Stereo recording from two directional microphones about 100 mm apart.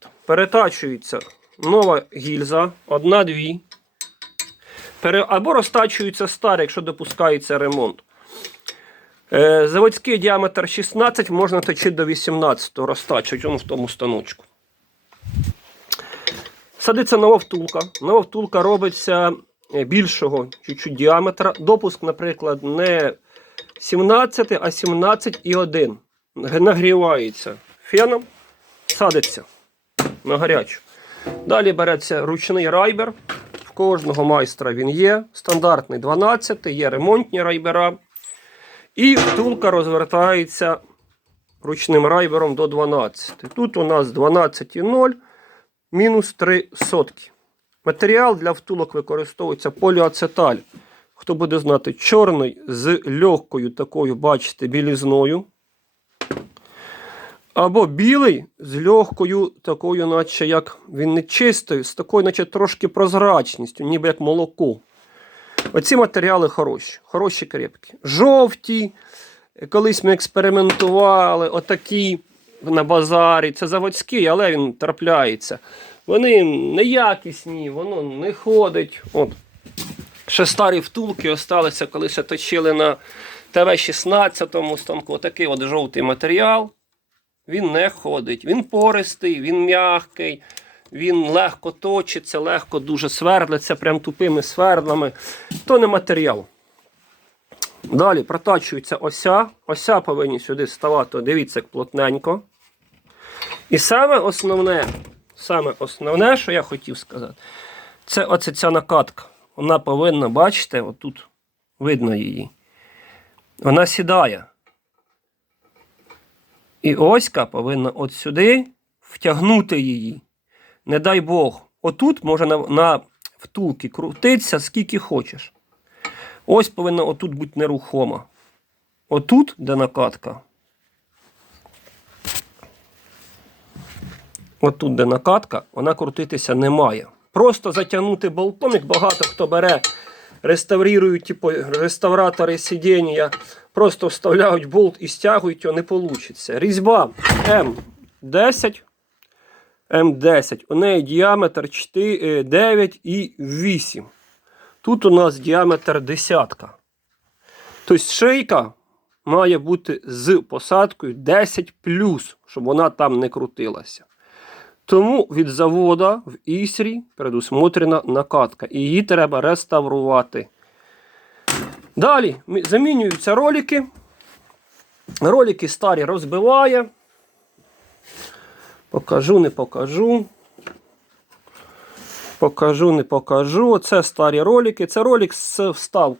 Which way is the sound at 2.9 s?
5° left (ahead or behind).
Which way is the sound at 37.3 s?
20° left (ahead or behind).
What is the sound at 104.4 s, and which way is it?
Speech, 35° left (ahead or behind).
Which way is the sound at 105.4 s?
70° left (ahead or behind).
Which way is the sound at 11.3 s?
40° left (ahead or behind).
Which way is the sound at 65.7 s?
30° left (ahead or behind).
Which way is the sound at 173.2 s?
10° left (ahead or behind).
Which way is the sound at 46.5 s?
40° left (ahead or behind).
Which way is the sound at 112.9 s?
25° left (ahead or behind).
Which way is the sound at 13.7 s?
10° right (ahead or behind).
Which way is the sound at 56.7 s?
25° left (ahead or behind).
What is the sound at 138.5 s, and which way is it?
Speech, 15° right (ahead or behind).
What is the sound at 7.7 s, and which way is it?
Filing, 25° left (ahead or behind).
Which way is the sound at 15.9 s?
25° left (ahead or behind).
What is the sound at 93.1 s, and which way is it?
Speech, 10° left (ahead or behind).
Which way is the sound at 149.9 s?
15° left (ahead or behind).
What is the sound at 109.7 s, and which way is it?
Speech, 85° left.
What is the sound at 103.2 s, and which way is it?
Cutlery, 25° left (ahead or behind).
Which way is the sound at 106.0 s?
15° left (ahead or behind).